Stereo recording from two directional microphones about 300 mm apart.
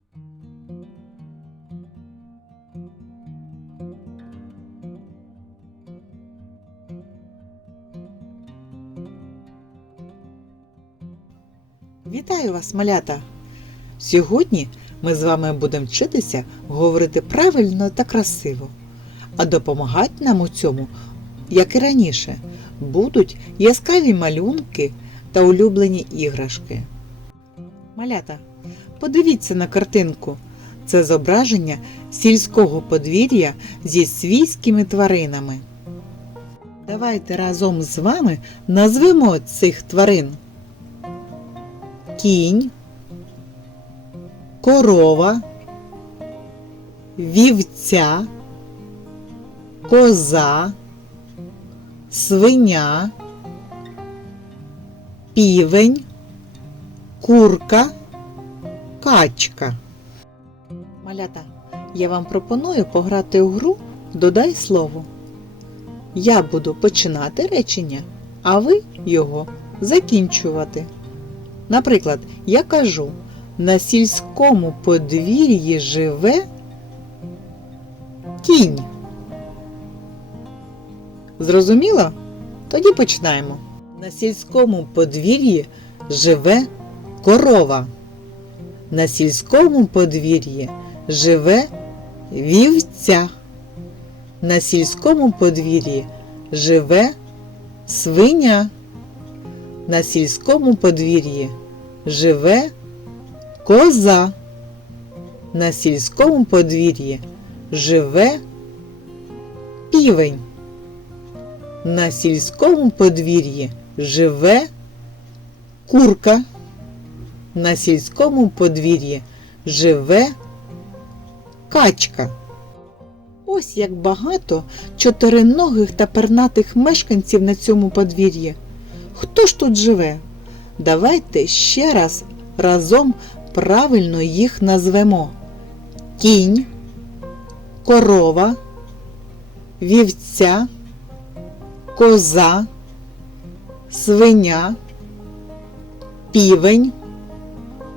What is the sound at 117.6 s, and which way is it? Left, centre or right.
A woman's voice, centre.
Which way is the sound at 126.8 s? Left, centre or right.
Centre.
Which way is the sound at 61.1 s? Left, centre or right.
Centre.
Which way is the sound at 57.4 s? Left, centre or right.
Centre.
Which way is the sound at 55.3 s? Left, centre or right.
Centre.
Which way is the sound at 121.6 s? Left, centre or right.
Centre.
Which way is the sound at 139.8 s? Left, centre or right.
Centre.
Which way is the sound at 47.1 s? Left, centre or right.
Centre.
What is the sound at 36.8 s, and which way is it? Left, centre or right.
Speech, left.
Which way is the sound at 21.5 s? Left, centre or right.
Centre.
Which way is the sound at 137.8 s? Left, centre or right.
Centre.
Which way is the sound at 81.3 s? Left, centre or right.
Centre.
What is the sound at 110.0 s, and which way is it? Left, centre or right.
A woman's voice, centre.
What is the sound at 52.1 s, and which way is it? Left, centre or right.
Speech, centre.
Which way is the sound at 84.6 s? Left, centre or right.
Centre.